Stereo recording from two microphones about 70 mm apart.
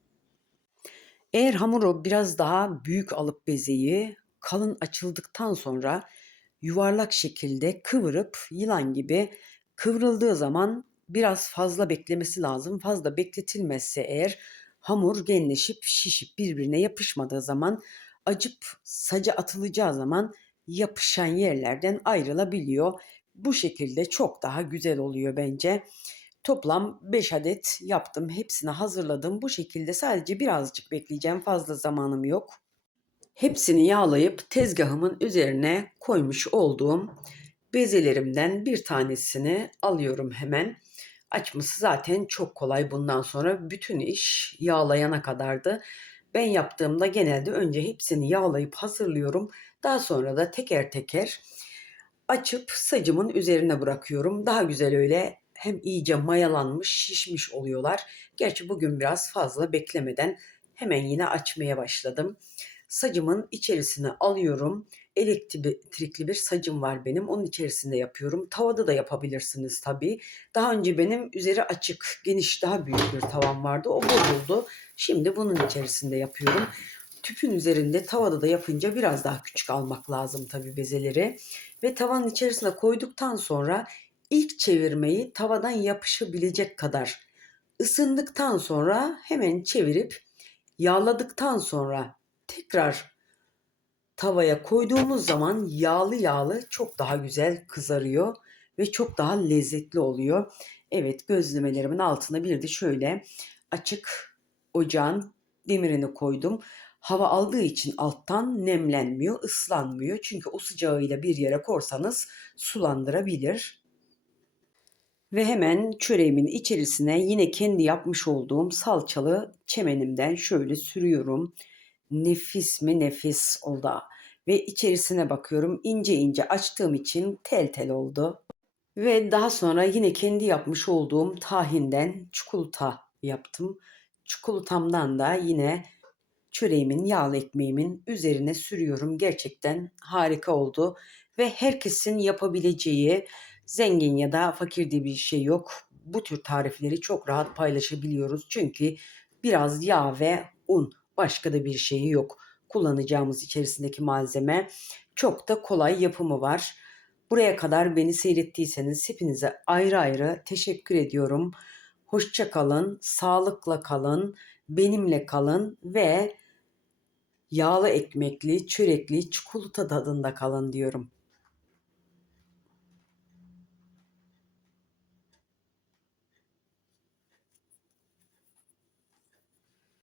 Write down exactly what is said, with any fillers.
Eğer hamuru biraz daha büyük alıp bezeyi kalın açıldıktan sonra yuvarlak şekilde kıvırıp yılan gibi kıvrıldığı zaman biraz fazla beklemesi lazım. Fazla bekletilmezse eğer hamur genleşip şişip birbirine yapışmadığı zaman acıp saca atılacağı zaman yapışan yerlerden ayrılabiliyor. Bu şekilde çok daha güzel oluyor bence. Toplam beş adet yaptım. Hepsini hazırladım. Bu şekilde sadece birazcık bekleyeceğim. Fazla zamanım yok. Hepsini yağlayıp tezgahımın üzerine koymuş olduğum bezelerimden bir tanesini alıyorum hemen. Açması zaten çok kolay bundan sonra. Bütün iş yağlayana kadardı. Ben yaptığımda genelde önce hepsini yağlayıp hazırlıyorum. Daha sonra da teker teker açıp sacımın üzerine bırakıyorum. Daha güzel öyle hem iyice mayalanmış, şişmiş oluyorlar. Gerçi bugün biraz fazla beklemeden hemen yine açmaya başladım. Sacımın içerisine alıyorum. Elektrikli bir sacım var benim. Onun içerisinde yapıyorum. Tavada da yapabilirsiniz tabii. Daha önce benim üzeri açık, geniş, daha büyük bir tavam vardı. O bozuldu. Şimdi bunun içerisinde yapıyorum. Tüpün üzerinde tavada da yapınca biraz daha küçük almak lazım tabii bezeleri. Ve tavanın içerisine koyduktan sonra ilk çevirmeyi tavadan yapışabilecek kadar ısındıktan sonra hemen çevirip yağladıktan sonra tekrar tavaya koyduğumuz zaman yağlı yağlı çok daha güzel kızarıyor ve çok daha lezzetli oluyor. Evet, gözlemelerimin altına bir de şöyle açık ocağın demirini koydum. Hava aldığı için alttan nemlenmiyor, ıslanmıyor. Çünkü o sıcağıyla bir yere korsanız sulandırabilir. Ve hemen çöreğimin içerisine yine kendi yapmış olduğum salçalı çemenimden şöyle sürüyorum. Nefis mi nefis oldu. Ve içerisine bakıyorum, ince ince açtığım için tel tel oldu. Ve daha sonra yine kendi yapmış olduğum tahinden çikolata yaptım. Çikolatamdan da yine çöreğimin, yağlı ekmeğimin üzerine sürüyorum. Gerçekten harika oldu. Ve herkesin yapabileceği, zengin ya da fakir diye bir şey yok. Bu tür tarifleri çok rahat paylaşabiliyoruz. Çünkü biraz yağ ve un, başka da bir şeyi yok. Kullanacağımız içerisindeki malzeme çok da kolay yapımı var. Buraya kadar beni seyrettiyseniz hepinize ayrı ayrı teşekkür ediyorum. Hoşça kalın, sağlıkla kalın, benimle kalın ve yağlı ekmekli, çörekli, çikolata tadında kalın diyorum.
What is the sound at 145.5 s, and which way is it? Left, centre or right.
Speech, centre.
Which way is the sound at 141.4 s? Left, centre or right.
Centre.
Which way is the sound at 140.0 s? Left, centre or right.
Centre.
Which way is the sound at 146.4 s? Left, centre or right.
Left.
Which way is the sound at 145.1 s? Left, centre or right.
Left.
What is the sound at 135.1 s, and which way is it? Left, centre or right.
Speech, left.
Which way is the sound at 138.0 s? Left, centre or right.
Left.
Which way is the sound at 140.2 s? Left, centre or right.
Centre.